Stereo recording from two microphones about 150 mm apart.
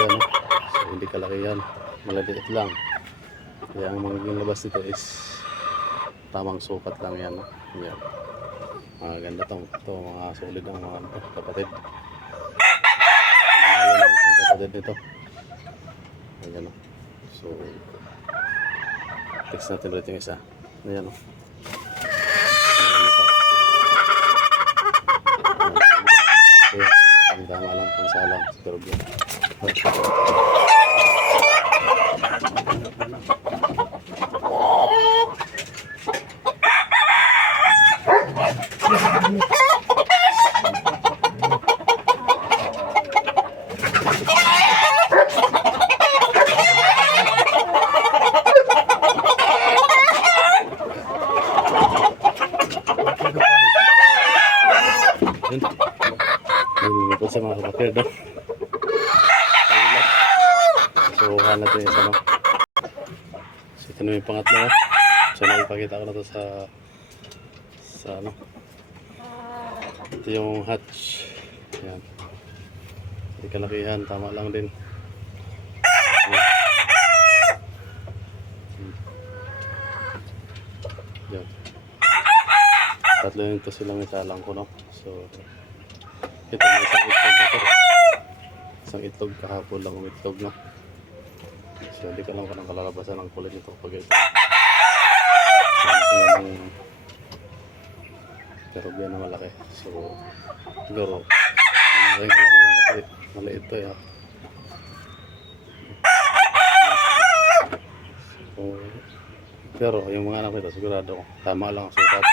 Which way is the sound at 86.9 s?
5° left (ahead or behind).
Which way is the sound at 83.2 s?
20° right (ahead or behind).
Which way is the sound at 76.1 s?
5° left (ahead or behind).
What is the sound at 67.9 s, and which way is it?
Speech, 15° right (ahead or behind).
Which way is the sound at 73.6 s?
20° right (ahead or behind).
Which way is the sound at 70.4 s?
15° right (ahead or behind).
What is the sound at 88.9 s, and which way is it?
A man's voice, 20° right (ahead or behind).